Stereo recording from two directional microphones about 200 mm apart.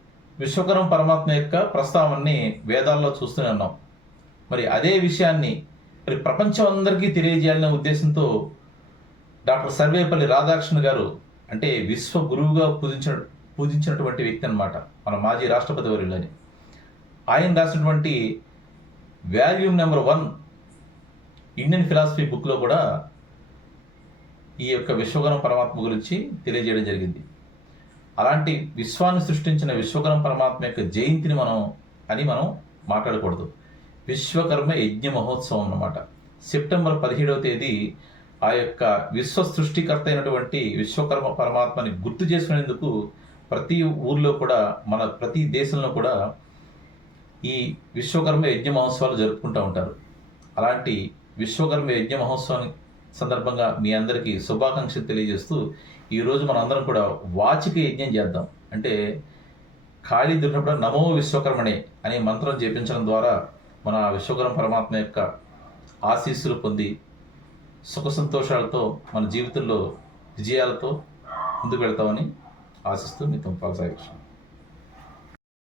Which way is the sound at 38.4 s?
20° left (ahead or behind).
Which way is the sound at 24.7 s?
25° left (ahead or behind).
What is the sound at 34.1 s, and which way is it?
Speech, 20° left (ahead or behind).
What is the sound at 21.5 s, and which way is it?
Speech, 25° left (ahead or behind).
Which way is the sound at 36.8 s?
20° left (ahead or behind).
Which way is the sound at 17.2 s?
20° left (ahead or behind).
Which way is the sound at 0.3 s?
25° left (ahead or behind).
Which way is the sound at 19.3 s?
20° left (ahead or behind).